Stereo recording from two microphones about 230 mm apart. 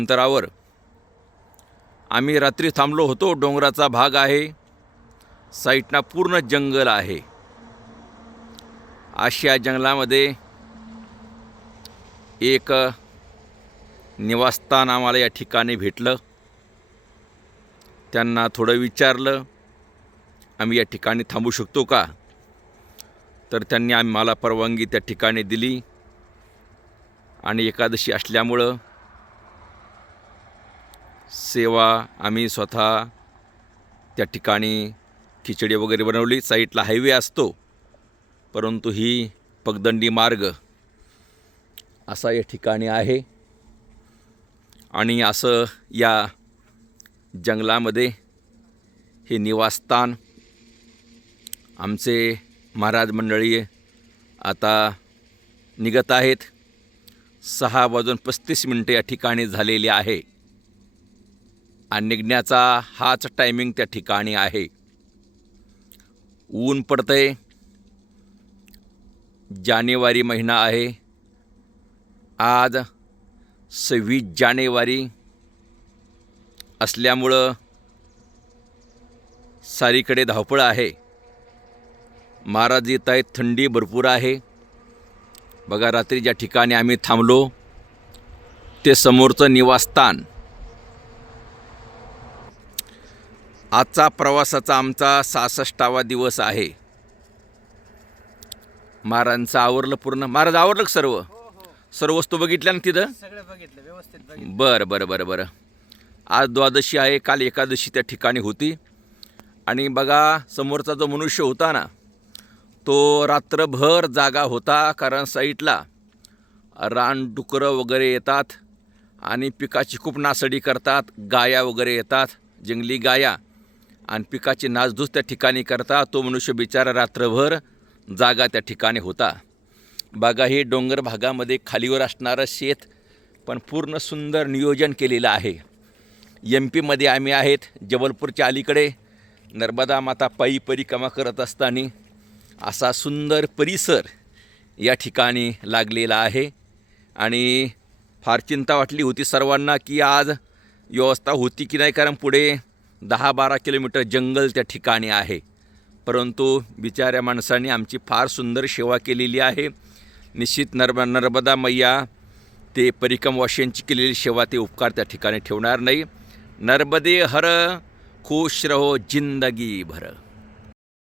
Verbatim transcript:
अंतरावर आम्ही रात्री थांबलो होतो. डोंगराचा भाग आहे, साईडना पूर्ण जंगल आहे. अशा जंगलामध्ये एक निवासस्थान आम्हाला या ठिकाणी भेटलं. त्यांना थोडं विचारलं आम्ही या ठिकाणी थांबू शकतो का, तर त्यांनी आम्हाला परवानगी त्या ठिकाणी दिली. आणि एकादशी असल्यामुळं सेवा आम्ही स्वतः त्या ठिकाणी खिचडी वगैरे बनवली. साईडला हायवे असतो, परंतु ही पगदंडी मार्ग असा या ठिकाणी आहे. आणि असं या जंगलामध्ये हे निवासस्थान आमचे महाराज मंडळी आता निघत आहेत. सहा वाजून पस्तीस मिनटे या ठिकाणी झालेली आहे आणि निघण्याचा हाच टायमिंग त्या ठिकाणी आहे. ऊन पडतंय, जानेवारी महिना आहे. आज सव्वीस जानेवारी असल्यामुळं सारीकडे धावपळ आहे. महाराज येत आहेत, थंडी भरपूर आहे. बघा, रात्री ज्या ठिकाणी आम्ही थांबलो ते समोरचं निवासस्थान. आजचा प्रवासाचा आमचा सहासष्टावा दिवस आहे. महाराजांचं आवरलं पूर्ण. महाराज आवरलं सर्व सर्व वस्तू बघितल्या ना तिथं? सगळं बघितलं, व्यवस्थित बघितलं. बरं बरं बरं बरं आज द्वादशी आहे, काल एकादशी त्या ठिकाणी होती. आणि बघा, समोरचा जो मनुष्य होता ना, तो रात्रभर जागा होता. कारण साईडला रानडुकरं वगैरे येतात आणि पिकाची खूप नासडी करतात. गाया वगैरे येतात, जंगली गाया, आणि पिकाची नासधूस त्या ठिकाणी करतात. तो मनुष्य बिचारा रात्रभर जागा त्या ठिकाणी होता. बघा, हे डोंगर भागामध्ये खालीवर असणारं शेत, पण पूर्ण सुंदर नियोजन केलेलं आहे. एम पीमध्ये आम्ही आहेत, जबलपूरच्या अलीकडे. नर्मदा माता पायी परिक्रमा करत असताना असा सुंदर परिसर या ठिकाणी लागलेला आहे. आणि फार चिंता वाटली होती सर्वांना की आज व्यवस्था होती की नाही, कारण पुढे दहा बारा किलोमीटर जंगल त्या ठिकाणी आहे. परंतु बिचाऱ्या माणसांनी आमची फार सुंदर सेवा केलेली आहे. निश्चित नर्म नर्मदा मैया ते परिक्रमवासियांची केलेली सेवा ते उपकार त्या ठिकाणी ठेवणार नाही. नर्मदे हर खुश रहो जिंदगी भर.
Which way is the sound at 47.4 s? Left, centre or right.
Centre.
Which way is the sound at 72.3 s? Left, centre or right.
Centre.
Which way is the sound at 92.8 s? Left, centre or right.
Centre.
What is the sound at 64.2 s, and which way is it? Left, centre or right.
Speech, centre.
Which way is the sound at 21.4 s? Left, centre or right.
Centre.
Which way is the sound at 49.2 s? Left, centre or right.
Centre.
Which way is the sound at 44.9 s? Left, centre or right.
Centre.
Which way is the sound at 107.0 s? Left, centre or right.
Centre.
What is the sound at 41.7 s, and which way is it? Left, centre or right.
Speech, centre.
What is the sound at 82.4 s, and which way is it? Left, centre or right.
Speech, centre.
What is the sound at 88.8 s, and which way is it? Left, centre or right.
Speech, centre.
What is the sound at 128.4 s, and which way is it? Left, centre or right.
Speech, centre.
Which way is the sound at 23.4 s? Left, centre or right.
Centre.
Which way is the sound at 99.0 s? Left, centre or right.
Centre.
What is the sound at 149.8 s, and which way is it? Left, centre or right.
Speech, centre.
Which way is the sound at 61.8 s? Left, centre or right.
Centre.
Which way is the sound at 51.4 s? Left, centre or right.
Centre.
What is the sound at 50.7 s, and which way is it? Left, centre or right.
Vehicle, left.